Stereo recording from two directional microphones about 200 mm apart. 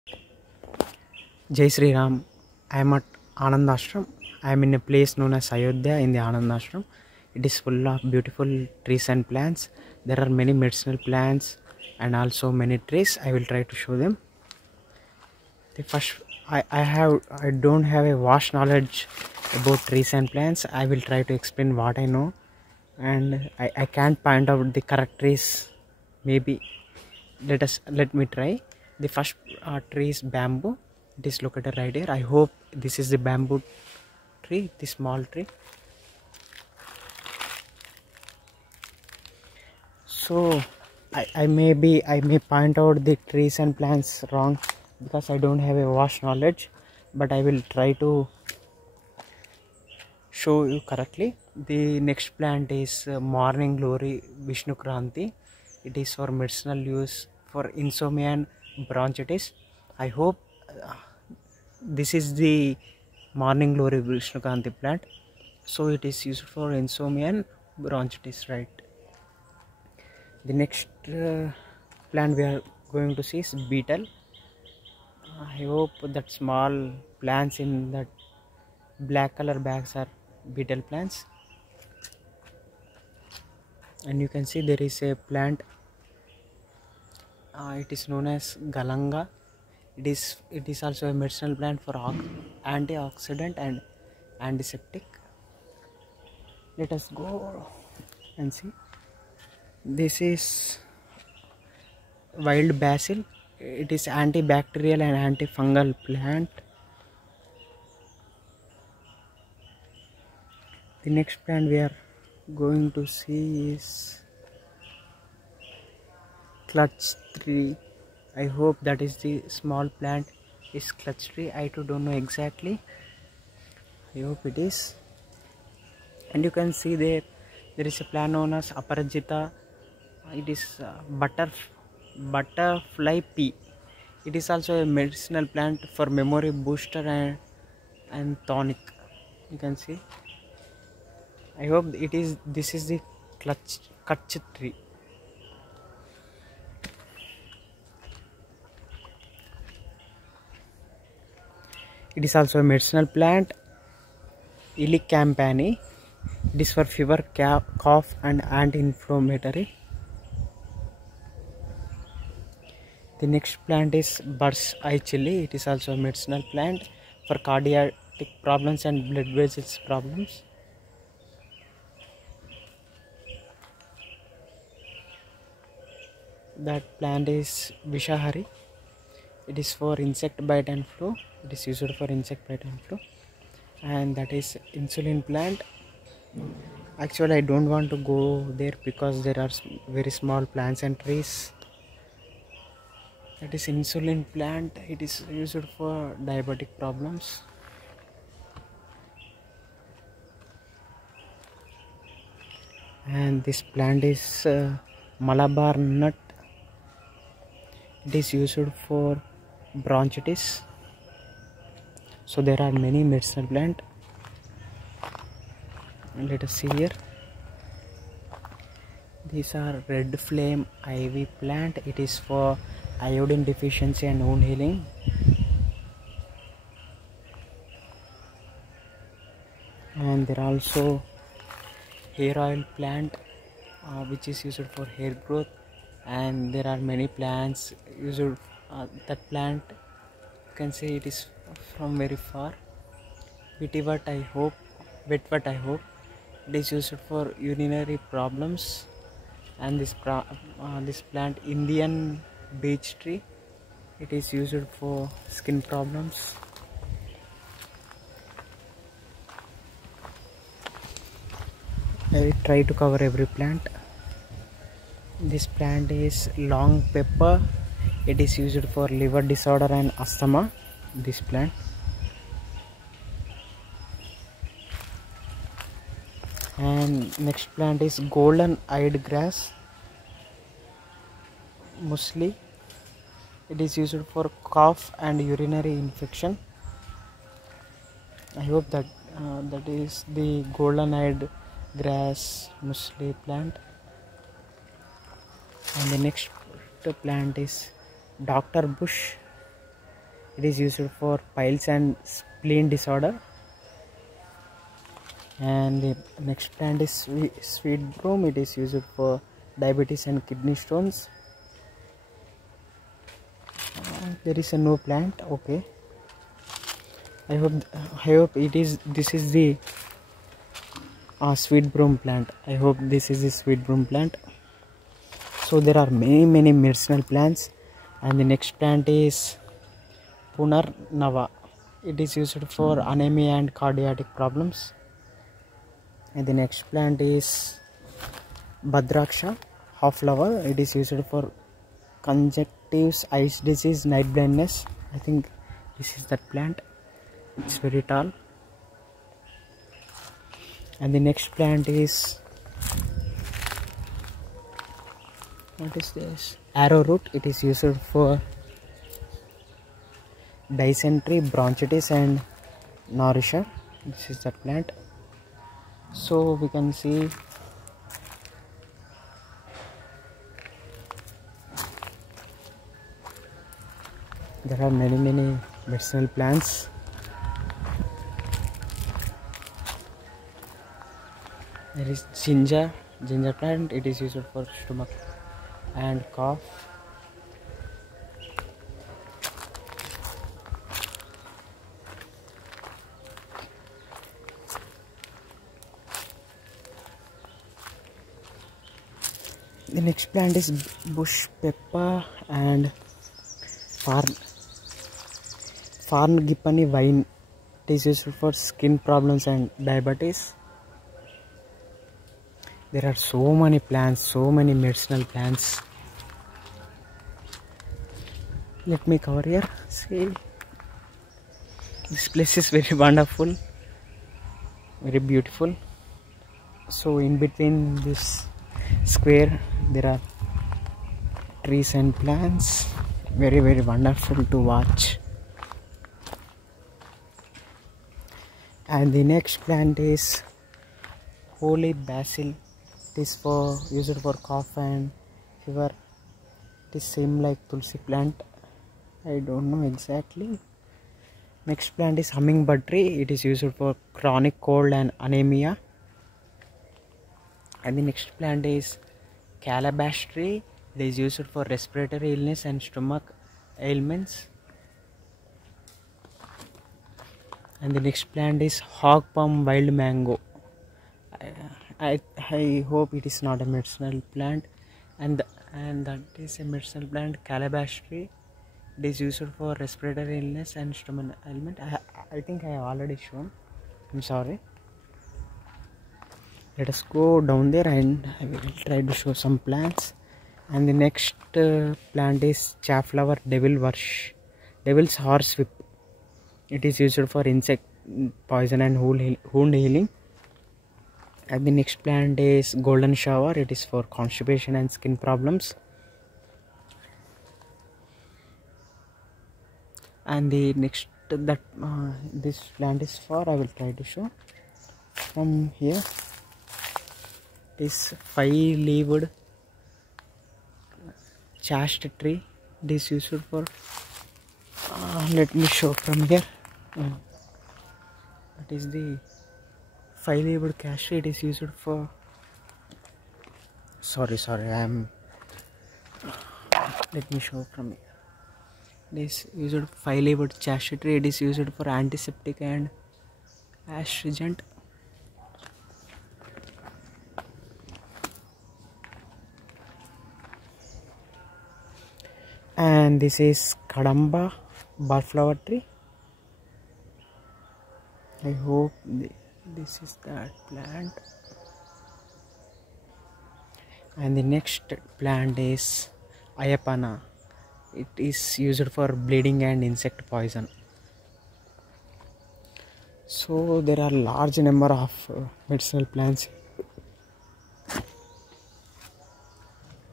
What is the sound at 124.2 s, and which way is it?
Speech, 15° left (ahead or behind).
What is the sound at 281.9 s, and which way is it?
Speech, 5° right (ahead or behind).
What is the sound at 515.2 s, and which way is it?
Speech, 25° left (ahead or behind).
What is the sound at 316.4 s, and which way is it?
Walk, 5° left (ahead or behind).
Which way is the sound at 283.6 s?
5° right (ahead or behind).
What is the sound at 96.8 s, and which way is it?
Speech, 10° left (ahead or behind).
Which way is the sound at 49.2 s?
15° left (ahead or behind).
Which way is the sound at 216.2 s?
5° right (ahead or behind).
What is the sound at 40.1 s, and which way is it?
Speech, 10° left (ahead or behind).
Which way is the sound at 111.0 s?
10° left (ahead or behind).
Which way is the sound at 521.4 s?
5° right (ahead or behind).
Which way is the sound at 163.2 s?
10° left (ahead or behind).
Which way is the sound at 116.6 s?
20° left (ahead or behind).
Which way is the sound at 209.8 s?
10° left (ahead or behind).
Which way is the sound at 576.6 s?
25° left (ahead or behind).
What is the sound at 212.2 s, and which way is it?
Speech, 5° right (ahead or behind).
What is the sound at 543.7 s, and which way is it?
Speech, centre (ahead or behind).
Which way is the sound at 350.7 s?
5° left (ahead or behind).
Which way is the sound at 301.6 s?
10° left (ahead or behind).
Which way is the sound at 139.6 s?
5° right (ahead or behind).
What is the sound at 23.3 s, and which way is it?
Speech, 15° left (ahead or behind).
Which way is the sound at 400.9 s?
15° left (ahead or behind).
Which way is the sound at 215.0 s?
Centre (ahead or behind).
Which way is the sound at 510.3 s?
Centre (ahead or behind).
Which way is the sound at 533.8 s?
20° left (ahead or behind).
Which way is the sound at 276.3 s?
5° left (ahead or behind).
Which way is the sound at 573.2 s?
25° left (ahead or behind).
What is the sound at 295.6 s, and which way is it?
Speech, 15° left (ahead or behind).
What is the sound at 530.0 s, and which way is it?
Speech, 10° left (ahead or behind).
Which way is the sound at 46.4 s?
10° left (ahead or behind).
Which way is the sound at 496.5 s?
10° left (ahead or behind).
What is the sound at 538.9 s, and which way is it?
Speech, centre (ahead or behind).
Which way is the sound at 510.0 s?
Centre (ahead or behind).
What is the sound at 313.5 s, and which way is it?
Speech, 10° left (ahead or behind).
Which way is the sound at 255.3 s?
10° left (ahead or behind).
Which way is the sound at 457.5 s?
10° left (ahead or behind).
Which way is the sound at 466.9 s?
10° left (ahead or behind).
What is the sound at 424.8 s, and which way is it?
Speech, 5° left (ahead or behind).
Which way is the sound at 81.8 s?
10° left (ahead or behind).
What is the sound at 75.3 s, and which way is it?
Speech, 5° left (ahead or behind).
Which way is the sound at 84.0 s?
5° left (ahead or behind).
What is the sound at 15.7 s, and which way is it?
Speech, centre (ahead or behind).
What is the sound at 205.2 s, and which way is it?
A man's voice, 10° right (ahead or behind).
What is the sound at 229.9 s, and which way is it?
Speech, 15° left (ahead or behind).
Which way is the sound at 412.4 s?
15° left (ahead or behind).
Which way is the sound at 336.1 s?
15° left (ahead or behind).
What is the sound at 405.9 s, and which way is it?
Speech, 15° left (ahead or behind).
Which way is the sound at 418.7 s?
15° left (ahead or behind).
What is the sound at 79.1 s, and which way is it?
Speech, 5° left (ahead or behind).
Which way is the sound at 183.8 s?
10° left (ahead or behind).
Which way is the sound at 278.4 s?
Centre (ahead or behind).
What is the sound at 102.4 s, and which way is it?
Speech, 5° right (ahead or behind).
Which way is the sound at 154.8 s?
5° left (ahead or behind).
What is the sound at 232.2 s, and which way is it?
Speech, centre (ahead or behind).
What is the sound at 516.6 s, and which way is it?
Walk, 5° left (ahead or behind).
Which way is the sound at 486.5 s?
5° left (ahead or behind).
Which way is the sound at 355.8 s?
25° left (ahead or behind).